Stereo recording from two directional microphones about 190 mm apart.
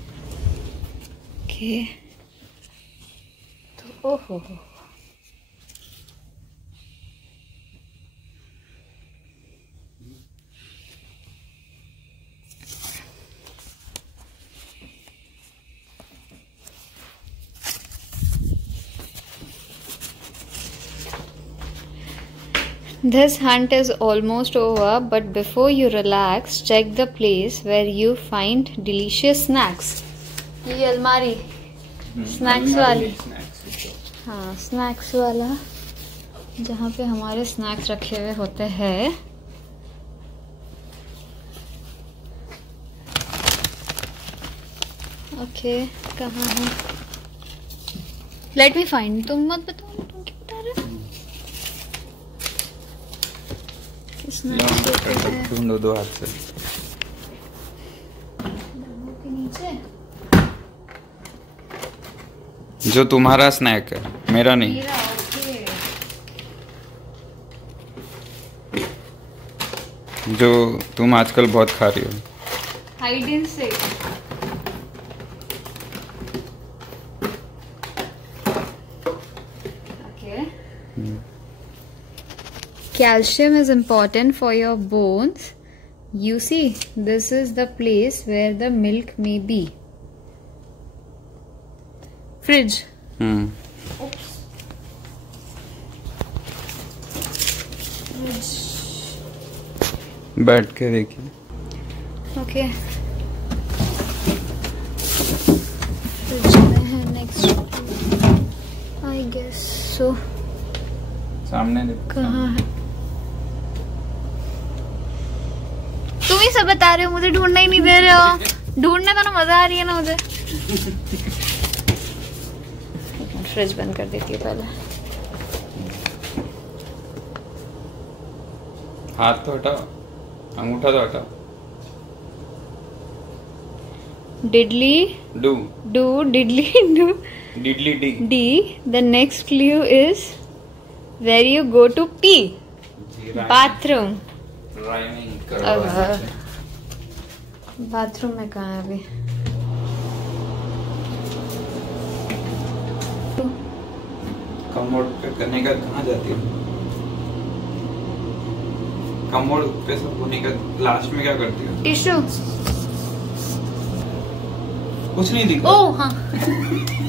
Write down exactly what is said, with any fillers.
Okay तो ओहो हो This hunt is almost over, but before you relax, check the place where you find delicious snacks. ये अलमारी snacks वाली, हाँ स्नैक्स वाला, जहाँ पे हमारे स्नैक्स रखे हुए होते हैं. ओके कहाँ है? Let me find. तुम मत बताओ, तुम क्या बता रहे हो? ढूंढो दो हाथ से. के नीचे जो तुम्हारा स्नैक है, मेरा नहीं. मेरा, ओके. जो तुम आजकल बहुत खा रही हो. Hide and seek. Calcium is important for your bones. You see, this is the place where the milk may be. Fridge. Hmm. Oops. Fridge. बैठ के देखिए. Okay. Fridge में है next. I guess so. सामने कहाँ है? तुम ही सब बता रहे हो, मुझे ढूंढना ही नहीं दे रहे हो. ढूंढने का ना मजा आ रही है ना मुझे. फ्रिज बंद कर देती है पहले. हाथ तो हटाओ, अंगूठा तो हटाओ. डिडली do do डिडली do डिडली D D. The next clue is where you go to pee. Bathroom. Rhyming करवा. बाथरूम में कहाँ है अभी? कमोड पे करने का कहाँ जाती है? कमोड पे सब होने का लास्ट में क्या करती है? टिश्यू. कुछ नहीं दिखा. ओह हाँ.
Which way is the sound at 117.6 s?
5° right (ahead or behind).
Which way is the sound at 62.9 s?
Centre (ahead or behind).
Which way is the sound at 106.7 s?
20° left (ahead or behind).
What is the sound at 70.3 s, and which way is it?
Speech, centre (ahead or behind).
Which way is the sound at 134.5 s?
5° left (ahead or behind).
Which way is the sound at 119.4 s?
5° left (ahead or behind).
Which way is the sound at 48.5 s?
20° left (ahead or behind).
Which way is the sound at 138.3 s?
10° left (ahead or behind).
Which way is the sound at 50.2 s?
5° left (ahead or behind).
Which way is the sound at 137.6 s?
35° right (ahead or behind).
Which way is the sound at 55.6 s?
20° right (ahead or behind).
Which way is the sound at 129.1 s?
35° right (ahead or behind).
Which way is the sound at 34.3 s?
5° left (ahead or behind).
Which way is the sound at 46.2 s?
Centre (ahead or behind).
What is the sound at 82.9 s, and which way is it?
A woman's voice, 60° left (ahead or behind).